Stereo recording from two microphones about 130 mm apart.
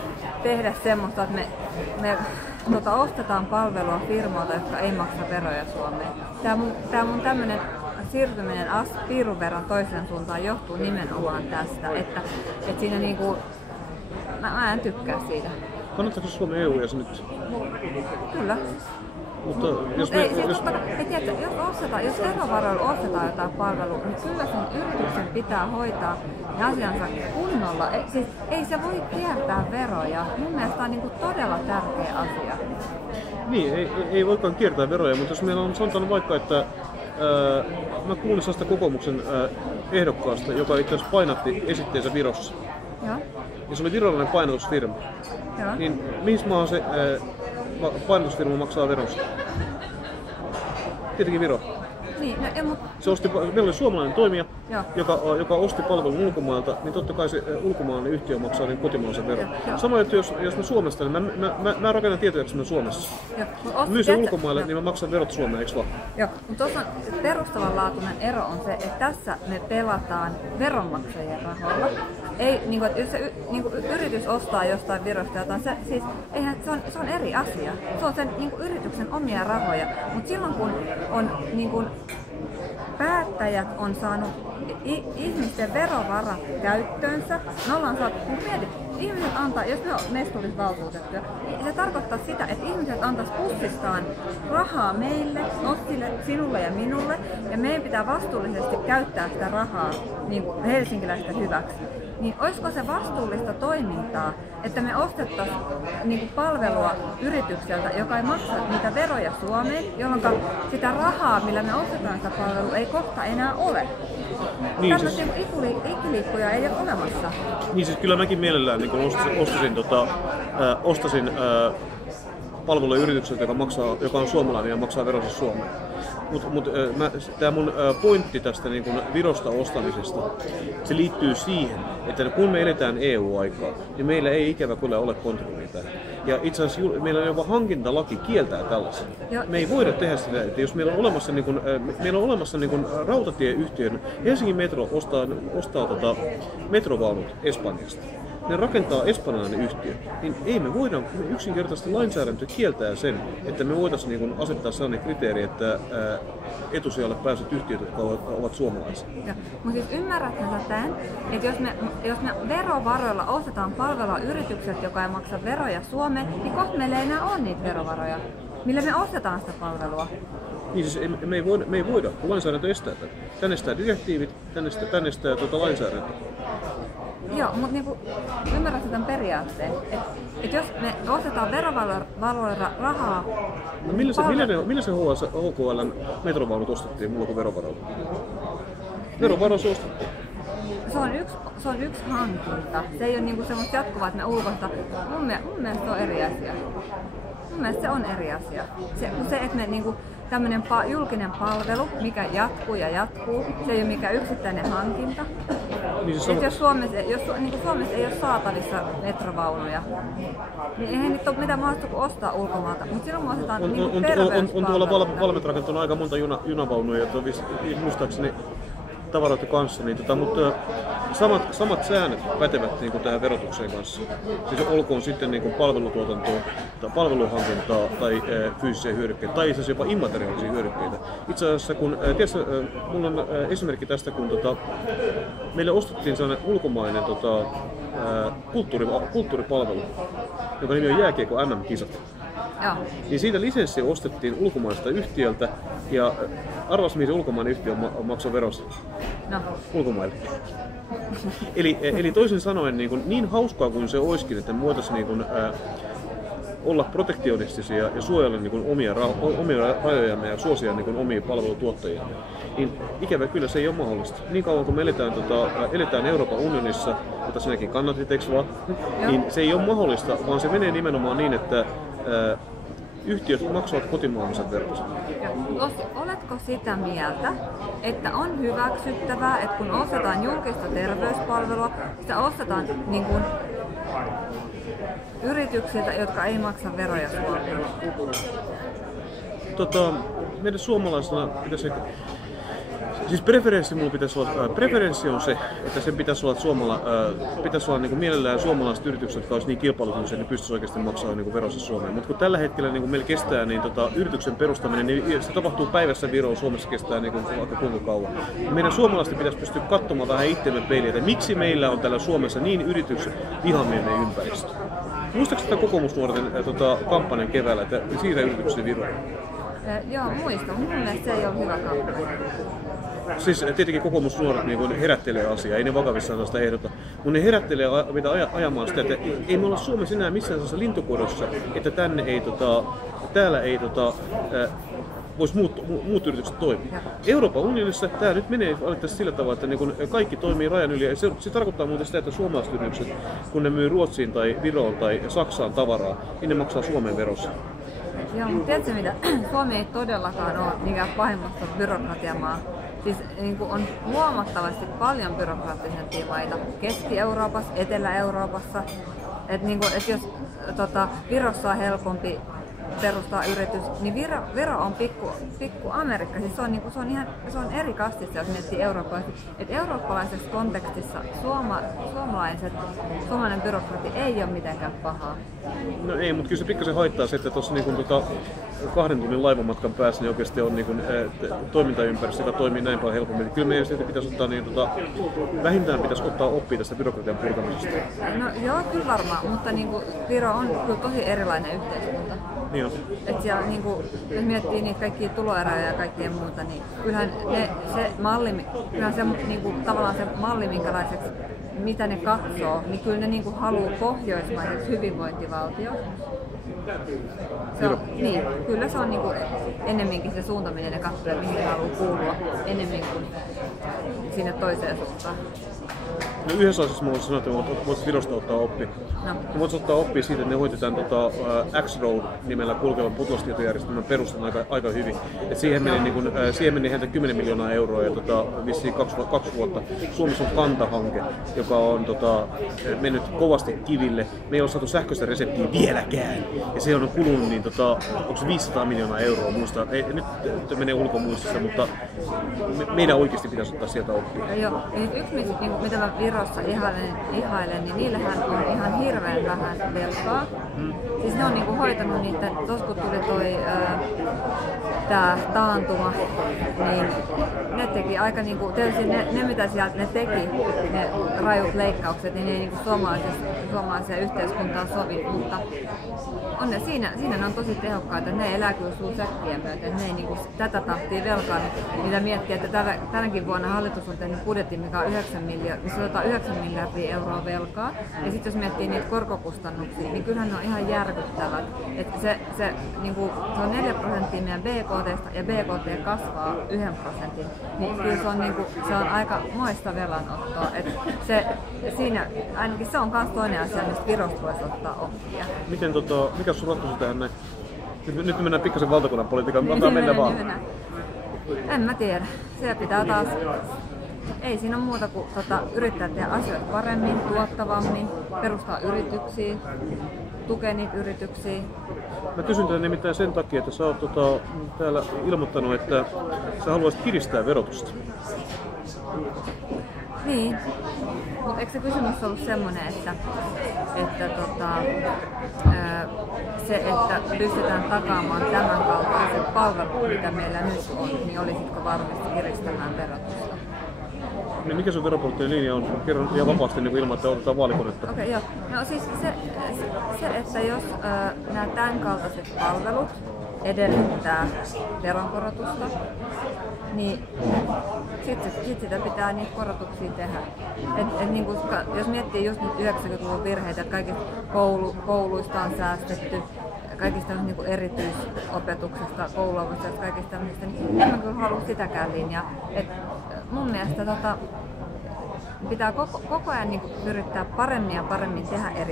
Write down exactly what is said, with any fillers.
tehdä semmoista, että me, me tota, ostetaan palvelua firmoilta, jotka ei maksa veroja Suomeen. Tää mun, tää mun tämmönen siirtyminen piirun verran toiseen suuntaan johtuu nimenomaan tästä, että, että siinä niinku, mä, mä en tykkää siitä. Kannattaako Suomen E U-jäsenet? Kyllä. Mutta jos, me, ei, siis jos... Totta, ei, tiedätkö, jos, ostetaan, jos verovaroilla ostetaan jotain palvelua, niin kyllä sen yrityksen pitää hoitaa ne asiansa kunnolla. Ei, siis, ei se voi kiertää veroja. Mun mielestä tämä on niin kuin todella tärkeä asia. Niin, ei, ei voikaan kiertää veroja, mutta jos meillä on sanotaan vaikka, että ää, mä kuulin sellaista kokoomuksen ää, ehdokkaasta, joka itse asiassa painatti esitteensä Virossa. Joo. Ja se oli virallinen painotusfirma. Joo. Niin mihin maahan se ää, painotusfirma maksaa veronsa? Tietenkin Viro. Niin, no, ei, mutta... se osti, meillä oli suomalainen toimija, joka, joka osti palvelun ulkomailta, niin totta kai se ulkomaalainen yhtiö maksaa niin kotimaalaisen veron. Sama, että jos, jos mä Suomesta, niin mä, mä, mä, mä rakennan tietojärjestelmän Suomessa. Myy sen ulkomaille, niin mä maksan verot Suomeen, eikö vaan? Joo, mutta tuossa perustavanlaatuinen ero on se, että tässä me pelataan veronmaksajien rahoilla. Ei, niin kuin, jos se niin kuin, yritys ostaa jostain Virosta jotain, se, siis, eihän, se, on, se on eri asia. Se on sen niin kuin, yrityksen omia rahoja. Mutta silloin kun on, niin kuin, päättäjät on saanut i- ihmisten verovarat käyttöönsä, me ollaan saatu, kun mietit, ihmiset antaa, jos me meistä tulisi valtuutettuja, niin se tarkoittaa sitä, että ihmiset antaisi pussistaan rahaa meille, Ossille, sinulle ja minulle, ja meidän pitää vastuullisesti käyttää sitä rahaa niin kuin helsinkiläistä hyväksi. Niin olisiko se vastuullista toimintaa, että me ostettaisiin niin palvelua yritykseltä, joka ei maksa niitä veroja Suomeen, jolloin sitä rahaa, millä me ostetaan sitä palvelua, ei kohta enää ole. Niin, tämmöisiä siis... ikiliikkuja ei ole olemassa. Niin siis kyllä mäkin mielellään niin ostasin, ostasin, tota, äh, ostasin äh, palveluja yritykseltä, joka, maksaa, joka on suomalainen ja maksaa veronsa Suomeen. Mutta mut, tämä mun pointti tästä niin kun Virosta ostamisesta, se liittyy siihen, että kun me eletään E U-aikaa, niin meillä ei ikävä kyllä ole kontrollia tähän. Ja itse asiassa meillä on jopa hankintalaki kieltää tällaisen. Me ei voida tehdä sitä, että jos meillä on olemassa, niin kun, meillä on olemassa niin kun rautatieyhtiön, Helsingin Metro ostaa, ostaa tota metrovaunut Espanjasta. Ne rakentaa espanjalainen yhtiö, niin ei me voida me yksinkertaisesti lainsäädäntö kieltää sen, että me voitaisiin niin asettaa sellainen kriteeri, että ää, etusijalle pääset yhtiöt, jotka ovat, ovat suomalaisia. Mutta siis ymmärrätkö tämän, että jos me, jos me verovaroilla ostetaan palvelua yritykset, joka ei maksa veroja Suomeen, niin kohta meillä ei enää ole niitä verovaroja, millä me ostetaan sitä palvelua. Niin siis me, me, ei voida, me ei voida, kun lainsäädäntö estää tätä. Tänne estää direktiivit, tänne estää, tänne estää tuota lainsäädäntö. Joo, mutta niinku, ymmärrätkö tämän periaatteen, että et jos me ostetaan verovaroilla rahaa... No millä se, palvelu... millä se H K L:n metrovaunut ostettiin mulla kuin verovaroilla? Verovaroilla se ostettiin. Se on yksi, se on yksi hankinta. Se ei ole niinku semmoista jatkuvaa, että me ulkoista... Mun, mielestä, mun mielestä se on eri asia. Mun mielestä se on eri asia. Se, se että me niinku... Tämmöinen pa- julkinen palvelu, mikä jatkuu ja jatkuu, se ei ole mikään yksittäinen hankinta. Niin se jos Suomessa, jos, niin Suomessa ei ole saatavissa metrovaunuja, niin eihän niitä ole mitään mahdollista kuin ostaa ulkomailta. Mutta silloin me ostetaan on, niin on, on, on, on tuolla val- Valmet rakentunut aika monta juna, junavaunuja, että on muistaakseni tavaroiden kanssa, niin tota, mutta samat, samat säännöt pätevät niin kuin tähän verotukseen kanssa. Siis olkoon sitten niin kuin palvelutuotantoa, tai palveluhankintaa tai e, fyysisiä hyödykkeitä, tai itse asiassa jopa immateriaalisia hyödykkeitä. Itse asiassa, kun, e, tiedätkö, e, mulla on e, esimerkki tästä, kun tota, meille ostettiin sellainen ulkomainen tota, e, kulttuuri, kulttuuripalvelu, joka nimi on Jääkiekko M M-kisat. Joo. Niin siitä lisenssi ostettiin ulkomaista yhtiöltä ja arvas, mihin se ulkomainen yhtiö maksoi veronsa? No. Ulkomaille. eli, eli toisin sanoen niin, niin hauskaa kuin se olisikin, että me voitaisiin niin kuin, ää, olla protektionistisia ja suojella niin kuin, omia, ra- omia rajojamme ja suosia niin kuin, omia palvelutuottajiamme, niin ikävä kyllä se ei ole mahdollista. Niin kauan kun me eletään, tota, eletään Euroopan unionissa, jota sinäkin kannatit, eikö vaan, niin se ei ole mahdollista, vaan se menee nimenomaan niin, että ää, yhtiöt maksavat kotimaalliset verot. Oletko sitä mieltä, että on hyväksyttävää, että kun ostetaan julkista terveyspalvelua, sitä ostetaan niin kuin yrityksiltä, jotka ei maksa veroja Suomeen? Tota, meidän suomalaisena pitäisi... Siis preferenssi mulla pitäisi olla, äh, preferenssi on se, että sen pitäisi olla, suomala, äh, pitäiset olla niin mielellään suomalaiset yritykset, jotka olisi niin kilpailukykyisiä, että ne pystyisi oikeasti maksamaan niin veronsa Suomeen. Mutta kun tällä hetkellä niin meillä kestää, niin tota, yrityksen perustaminen, niin se tapahtuu päivässä Viroon, Suomessa kestää niin kuin, vaikka kuinka kauan. Meidän suomalaisten pitäisi pystyä katsomaan vähän itseämme peiliä, että miksi meillä on täällä Suomessa niin yrityksen vihamielinen ympäristö. Muistatko sitä kokoomusnuorten äh, tota, kampanjan keväällä, että siirrä yrityksen Viroon? Eh, joo, muistan. Mun mielestä se ei ole hyvä kampanja. Siis tietenkin kokoomusnuoret niin herättelee asiaa, ei ne vakavissaan sitä ehdota, mutta ne herättelee mitä ajamaan sitä, että ei me olla Suomessa enää missään sellaisessa lintukodossa, että tänne ei, tota, täällä ei tota, äh, voisi muut, muut yritykset toimia. Euroopan unionissa tämä nyt menee valitettavasti sillä tavalla, että niin kaikki toimii rajan yli. Ja se, se tarkoittaa muuten sitä, että suomalaiset yritykset, kun ne myy Ruotsiin tai Viroon tai Saksaan tavaraa, niin ne maksaa Suomen verossa. Joo, mutta tiedätkö mitä? Suomi ei todellakaan ole mikään pahimmasta byrokratiamaa. Siis niin kuin on huomattavasti paljon byrokraattisempia maita Keski-Euroopassa, Etelä-Euroopassa. Että niin et jos tota, Virossa on helpompi perustaa yritys, niin Viro, Viro on pikku, pikku Amerikka. Siis se, on, niin kuin, se, on ihan, se on eri kastissa, jos miettii eurooppalaisesti. Että eurooppalaisessa kontekstissa suoma, suomalaiset, suomalainen byrokrati ei ole mitenkään pahaa. No ei, mutta kyllä se pikkasen haittaa se, että tuossa niin tota, kahden tunnin laivamatkan päässä niin oikeasti on niin kuin, äh, toimintaympäristö, joka toimii näin paljon helpommin. Kyllä meidän sitten pitäisi ottaa, niin, tota, vähintään pitäisi ottaa oppia tästä byrokratian purkamisesta. No joo, kyllä varmaan, mutta niin kuin, Viro on kyllä tosi erilainen yhteiskunta. Niin on. Et siellä, niin kuin, jos miettii niitä kaikkia tuloeroja ja kaikkea muuta, niin kyllähän ne, se malli, kyllähän se, niin kuin, tavallaan se malli, minkälaiseksi, mitä ne katsoo, niin kyllä ne niin kuin, haluaa pohjoismaiseksi hyvinvointivaltio. Se on, niin, kyllä se on niin kuin, ennemminkin se suunta, miten ne katsoo, mihin ne haluaa kuulua, enemmän kuin sinne toiseen suuntaan. No yhdessä asiassa mä voisin sanoa, että me voitaisiin Virosta ottaa oppia. No. Me voitaisiin ottaa oppia siitä, että ne hoitetaan tota, uh, X-Road-nimellä kulkevan potilastietojärjestelmän perustan aika, aika hyvin. Et siihen meni, niin kun, uh, siihen meni häntä kymmenen miljoonaa euroa ja tota, vissiin kaksi, kaksi vuotta. Suomessa on Kanta-hanke, joka on tota, mennyt kovasti kiville. Me ei ole saatu sähköistä reseptiä vieläkään. Ja se on kulunut, niin, tota, onko se viisisataa miljoonaa euroa muista. Ei, nyt menee ulkomuistissa, mutta me, meidän oikeasti pitäisi ottaa sieltä oppia. Joo, yksi niin, mitä mä Virossa ihailen, ihailen, niin niillähän on ihan hirveän vähän velkaa. Mm. Siis ne on niinku hoitanut niitä, tos kun tuli toi ää, tää taantuma, niin ne teki aika niinku, tietysti ne, ne mitä sieltä ne teki, ne rajut leikkaukset, niin ne ei niinku suomalaiseen yhteiskuntaan sovi, mutta on ne, siinä, siinä ne on tosi tehokkaita, ne elää kyllä suu säkkien myöten, ne ei niinku tätä tahtia velkaa, mitä miettii, että tällä, tänäkin vuonna hallitus on tehnyt budjetin, mikä on yhdeksän miljardia euroa velkaa, ja sitten jos miettii niitä korkokustannuksia, niin kyllähän ne on ihan järkyttävät. Et se, se, niinku, se on neljä prosenttia meidän B K T:stä ja B K T kasvaa yhden prosentin, niin kyllä se on, niinku, se on aika moista velanottoa. Et se, siinä, ainakin se on myös toinen asia, mistä Virosta voisi ottaa oppia. Miten, tota, mikä sun ratkaisu tähän näin? Nyt, nyt me mennään pikkasen valtakunnan politiikkaan, mutta antaa mennä vaan. Mennään. En mä tiedä. Se pitää taas... Ei siinä ole muuta kuin tota, yrittää tehdä asioita paremmin, tuottavammin, perustaa yrityksiä, tukea niitä yrityksiä. Mä kysyn tätä nimittäin sen takia, että sä oot tota, täällä ilmoittanut, että sä haluaisit kiristää verotusta. Niin, mutta eikö se kysymys ollut semmoinen, että, että tota, se, että pystytään takaamaan tämän kaltaiset palvelut, mitä meillä nyt on, niin olisitko varmasti kiristämään verotusta? Niin mikä sun veropoliittinen linja on? Kerron ihan vapaasti niin ilman, että otetaan vaalikonetta. Okei, okay, joo. No siis se, se, se että jos äh, nämä tämän kaltaiset palvelut edellyttää veronkorotusta, niin sitten sit sitä pitää niitä korotuksia tehdä. Et, et niin kun, jos miettii just nyt yhdeksänkymmentäluvun virheitä, että kaikista koulu, kouluista on säästetty, kaikista niin erityisopetuksesta, kouluopetuksesta, kaikista tämmöistä, niin en mä kyllä halua sitäkään linjaa. Et mun mielestä tota, pitää koko, koko ajan niin yrittää paremmin ja paremmin tehdä eri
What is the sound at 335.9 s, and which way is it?
Speech, centre (ahead or behind).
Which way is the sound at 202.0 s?
15° left (ahead or behind).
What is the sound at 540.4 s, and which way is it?
Speech, 15° left (ahead or behind).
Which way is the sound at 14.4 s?
15° left (ahead or behind).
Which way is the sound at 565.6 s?
15° left (ahead or behind).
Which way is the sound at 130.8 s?
5° right (ahead or behind).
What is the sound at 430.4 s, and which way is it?
A man's voice, 5° right (ahead or behind).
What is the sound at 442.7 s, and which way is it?
A man's voice, 5° right (ahead or behind).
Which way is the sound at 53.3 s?
5° right (ahead or behind).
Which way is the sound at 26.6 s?
15° left (ahead or behind).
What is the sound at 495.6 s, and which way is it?
Speech, 5° right (ahead or behind).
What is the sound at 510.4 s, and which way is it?
A woman's voice, 15° left (ahead or behind).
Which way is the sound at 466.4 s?
15° left (ahead or behind).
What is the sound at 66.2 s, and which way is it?
A woman's voice, 15° left (ahead or behind).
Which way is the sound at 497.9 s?
5° right (ahead or behind).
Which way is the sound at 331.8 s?
5° right (ahead or behind).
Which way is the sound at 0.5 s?
15° left (ahead or behind).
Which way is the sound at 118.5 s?
Centre (ahead or behind).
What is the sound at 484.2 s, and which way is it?
Speech, 15° left (ahead or behind).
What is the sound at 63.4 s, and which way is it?
A woman's voice, 15° left (ahead or behind).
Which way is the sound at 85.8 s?
10° left (ahead or behind).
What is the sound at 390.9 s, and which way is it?
Speech, 15° left (ahead or behind).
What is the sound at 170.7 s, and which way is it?
Speech, centre (ahead or behind).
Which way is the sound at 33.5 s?
5° right (ahead or behind).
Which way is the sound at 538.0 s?
15° left (ahead or behind).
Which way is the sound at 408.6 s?
10° left (ahead or behind).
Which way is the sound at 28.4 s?
15° left (ahead or behind).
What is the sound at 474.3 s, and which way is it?
Speech, 15° left (ahead or behind).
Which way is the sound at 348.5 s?
15° left (ahead or behind).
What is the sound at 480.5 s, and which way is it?
Speech, 15° left (ahead or behind).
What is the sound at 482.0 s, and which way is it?
Speech, 15° left (ahead or behind).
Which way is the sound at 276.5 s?
15° left (ahead or behind).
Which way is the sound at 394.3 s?
15° left (ahead or behind).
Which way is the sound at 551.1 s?
15° left (ahead or behind).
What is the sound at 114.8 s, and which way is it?
Speech, 5° right (ahead or behind).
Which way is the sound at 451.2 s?
15° left (ahead or behind).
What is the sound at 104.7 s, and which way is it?
A woman's voice, 15° left (ahead or behind).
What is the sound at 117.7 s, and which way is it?
Speech, centre (ahead or behind).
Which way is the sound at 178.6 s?
10° left (ahead or behind).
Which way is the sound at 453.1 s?
15° left (ahead or behind).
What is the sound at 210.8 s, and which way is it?
Speech, 15° left (ahead or behind).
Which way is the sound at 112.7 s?
15° left (ahead or behind).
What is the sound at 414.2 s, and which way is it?
Speech, 15° left (ahead or behind).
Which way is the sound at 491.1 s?
15° left (ahead or behind).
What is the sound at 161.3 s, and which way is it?
Speech, 15° left (ahead or behind).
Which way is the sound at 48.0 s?
5° right (ahead or behind).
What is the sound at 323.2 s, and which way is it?
A man's voice, 5° right (ahead or behind).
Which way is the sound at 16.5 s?
5° right (ahead or behind).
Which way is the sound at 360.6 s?
15° left (ahead or behind).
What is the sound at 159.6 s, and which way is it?
Speech, 15° left (ahead or behind).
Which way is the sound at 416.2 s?
Centre (ahead or behind).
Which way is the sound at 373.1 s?
15° left (ahead or behind).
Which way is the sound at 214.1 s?
Centre (ahead or behind).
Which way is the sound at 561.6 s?
15° left (ahead or behind).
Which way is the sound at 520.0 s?
15° left (ahead or behind).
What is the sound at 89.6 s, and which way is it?
Speech, 10° left (ahead or behind).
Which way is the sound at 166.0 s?
10° left (ahead or behind).